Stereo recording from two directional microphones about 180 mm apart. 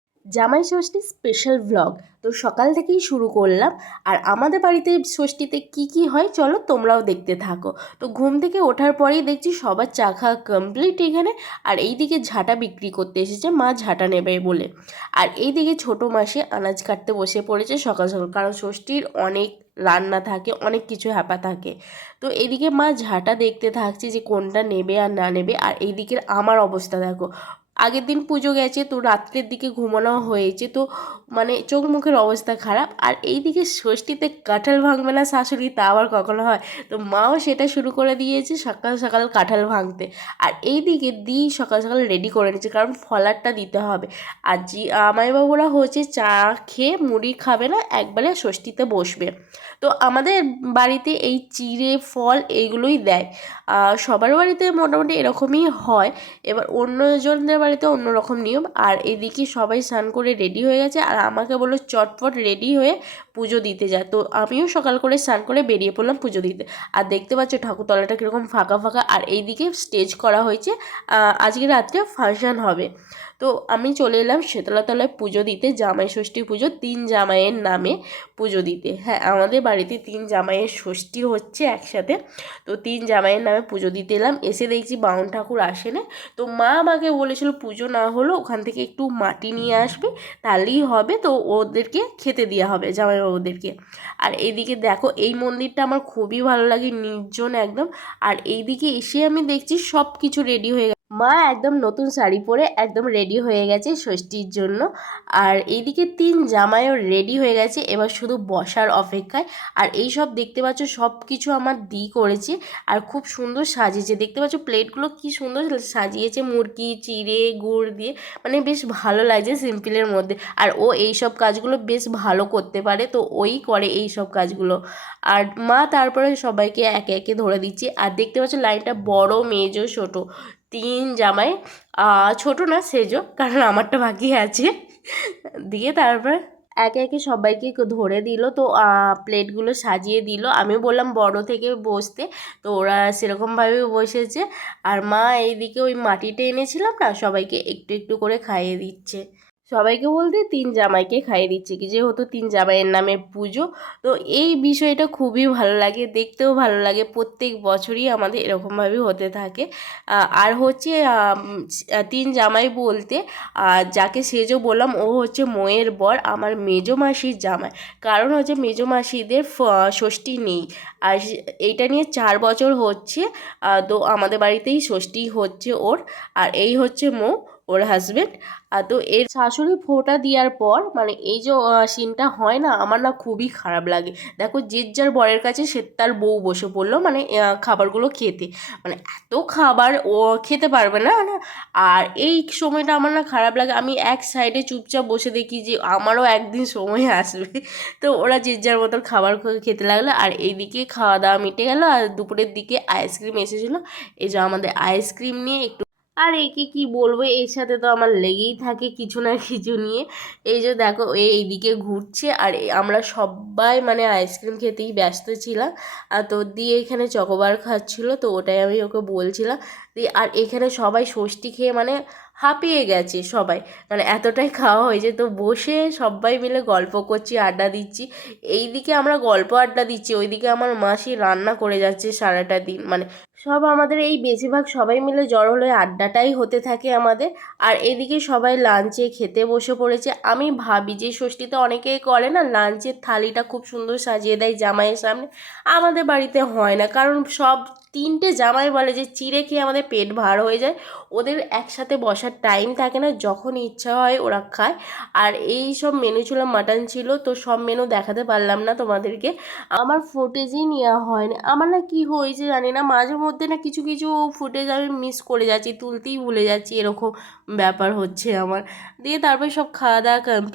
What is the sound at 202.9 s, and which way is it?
A woman's voice, 15° right (ahead or behind).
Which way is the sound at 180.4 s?
20° right (ahead or behind).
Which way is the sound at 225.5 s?
10° right (ahead or behind).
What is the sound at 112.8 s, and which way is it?
A woman's voice, 15° right (ahead or behind).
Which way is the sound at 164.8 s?
5° right (ahead or behind).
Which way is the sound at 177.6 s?
20° right (ahead or behind).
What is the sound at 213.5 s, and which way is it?
A woman's voice, 20° right (ahead or behind).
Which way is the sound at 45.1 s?
15° right (ahead or behind).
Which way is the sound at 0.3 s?
25° right (ahead or behind).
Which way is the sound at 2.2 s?
15° right (ahead or behind).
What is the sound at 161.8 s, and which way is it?
Speech, 25° right (ahead or behind).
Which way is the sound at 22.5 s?
20° right (ahead or behind).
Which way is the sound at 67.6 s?
20° right (ahead or behind).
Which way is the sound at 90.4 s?
15° right (ahead or behind).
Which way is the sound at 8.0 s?
10° right (ahead or behind).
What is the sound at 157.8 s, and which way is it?
A woman's voice, 20° right (ahead or behind).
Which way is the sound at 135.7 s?
15° right (ahead or behind).